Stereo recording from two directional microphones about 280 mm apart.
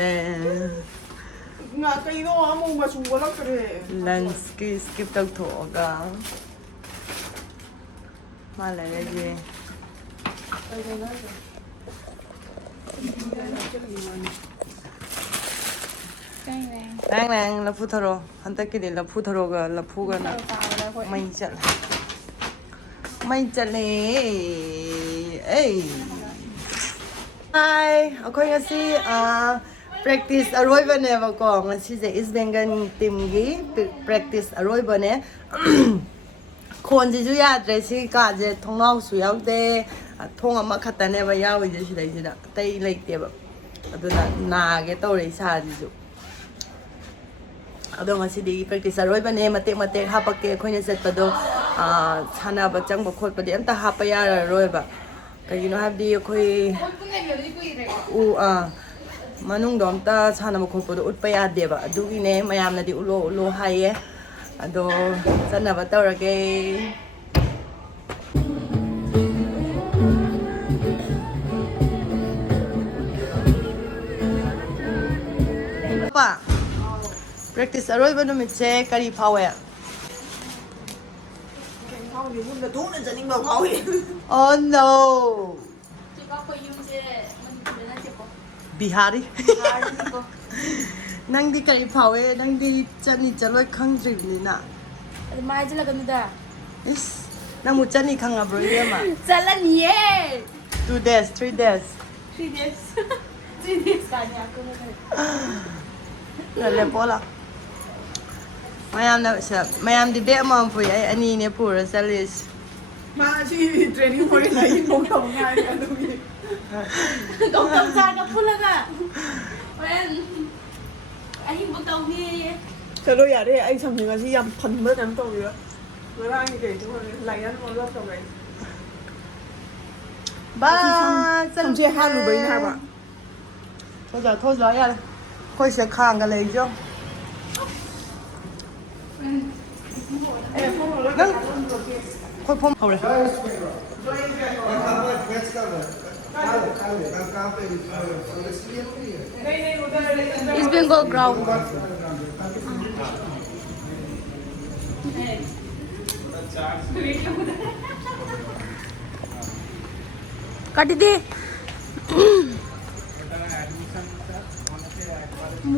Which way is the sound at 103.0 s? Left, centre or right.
Centre.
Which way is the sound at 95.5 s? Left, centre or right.
Centre.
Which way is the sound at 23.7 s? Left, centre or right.
Centre.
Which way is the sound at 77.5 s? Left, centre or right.
Centre.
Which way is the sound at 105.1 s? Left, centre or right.
Centre.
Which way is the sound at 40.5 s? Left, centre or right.
Centre.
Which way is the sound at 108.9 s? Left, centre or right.
Centre.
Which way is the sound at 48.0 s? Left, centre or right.
Centre.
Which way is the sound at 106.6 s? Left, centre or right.
Centre.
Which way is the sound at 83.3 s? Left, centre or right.
Centre.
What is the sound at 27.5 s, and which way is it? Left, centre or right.
A woman's voice, centre.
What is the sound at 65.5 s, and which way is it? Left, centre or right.
Speech, centre.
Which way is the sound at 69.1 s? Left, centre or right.
Centre.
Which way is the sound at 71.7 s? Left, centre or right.
Centre.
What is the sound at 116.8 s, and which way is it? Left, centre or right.
Speech, centre.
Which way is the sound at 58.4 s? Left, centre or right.
Centre.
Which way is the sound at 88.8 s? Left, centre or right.
Centre.